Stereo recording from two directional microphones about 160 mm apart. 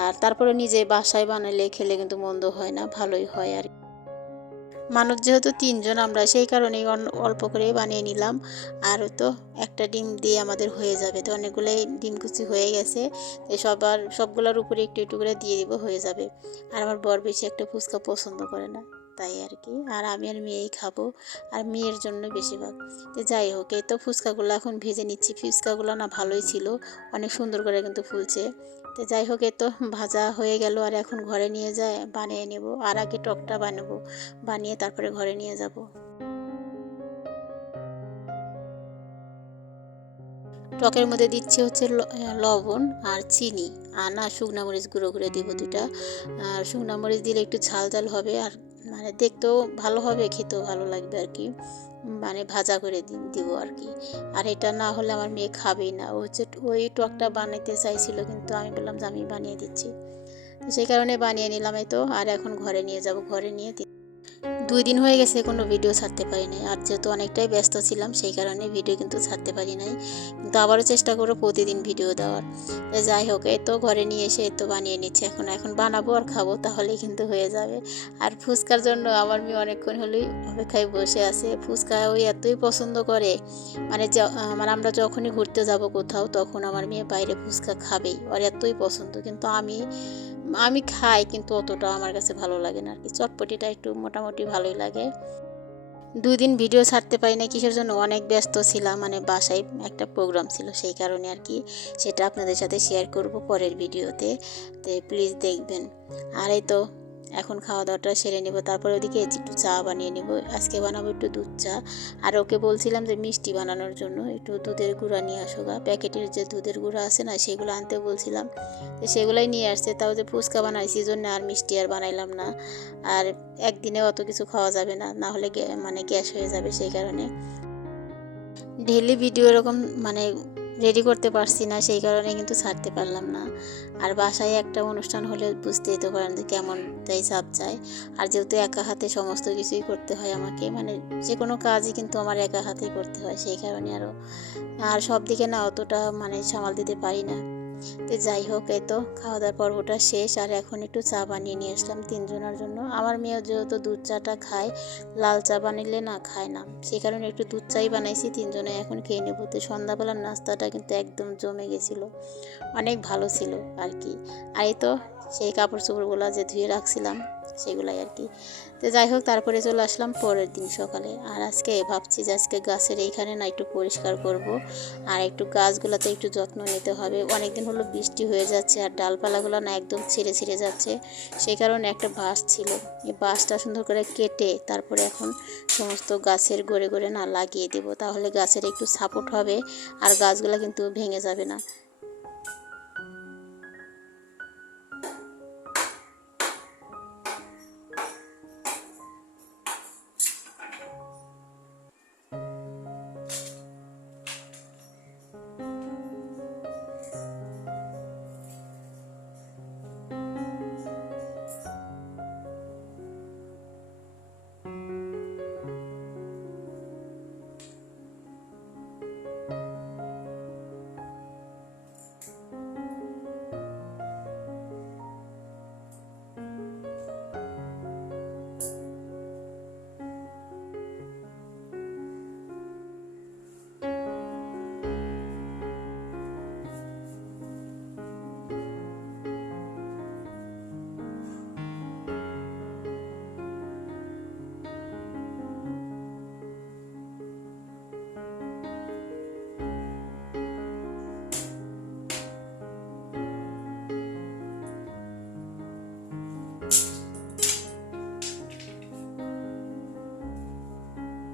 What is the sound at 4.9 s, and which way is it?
Speech, 45° left (ahead or behind).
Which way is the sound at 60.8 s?
40° left (ahead or behind).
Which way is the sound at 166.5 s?
40° left (ahead or behind).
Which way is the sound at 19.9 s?
40° left (ahead or behind).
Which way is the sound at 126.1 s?
10° left (ahead or behind).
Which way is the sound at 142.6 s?
50° left (ahead or behind).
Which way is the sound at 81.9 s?
45° left (ahead or behind).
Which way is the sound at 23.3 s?
50° left (ahead or behind).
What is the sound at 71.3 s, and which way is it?
A woman's voice, 45° left (ahead or behind).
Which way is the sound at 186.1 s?
40° left (ahead or behind).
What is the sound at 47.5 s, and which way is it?
A woman's voice, 45° left (ahead or behind).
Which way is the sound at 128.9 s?
50° left (ahead or behind).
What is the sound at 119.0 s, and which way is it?
A woman's voice, 45° left (ahead or behind).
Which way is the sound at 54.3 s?
45° left (ahead or behind).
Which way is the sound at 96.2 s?
55° left (ahead or behind).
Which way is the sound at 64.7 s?
50° left (ahead or behind).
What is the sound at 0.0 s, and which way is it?
Speech, 45° left (ahead or behind).